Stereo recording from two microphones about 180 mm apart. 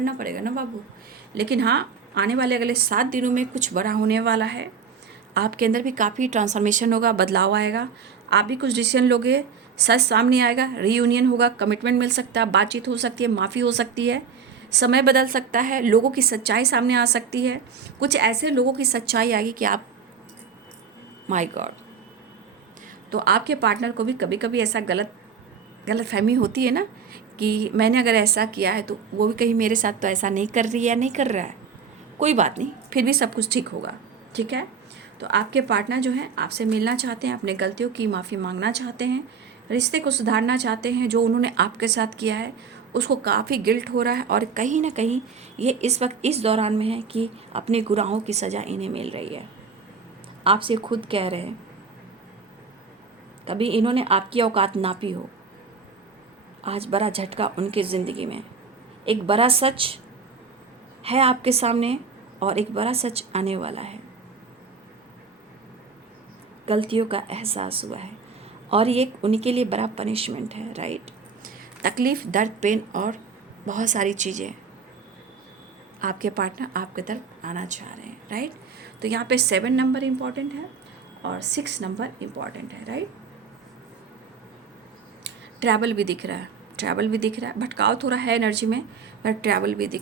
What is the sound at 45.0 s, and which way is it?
A woman's voice, 40° right (ahead or behind).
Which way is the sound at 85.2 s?
75° right (ahead or behind).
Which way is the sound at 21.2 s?
40° right (ahead or behind).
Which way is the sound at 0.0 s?
50° right (ahead or behind).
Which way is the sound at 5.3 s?
60° right (ahead or behind).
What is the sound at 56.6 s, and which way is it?
A woman's voice, 35° right (ahead or behind).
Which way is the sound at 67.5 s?
30° right (ahead or behind).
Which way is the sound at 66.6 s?
30° right (ahead or behind).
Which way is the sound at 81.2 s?
75° right (ahead or behind).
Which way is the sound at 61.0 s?
35° right (ahead or behind).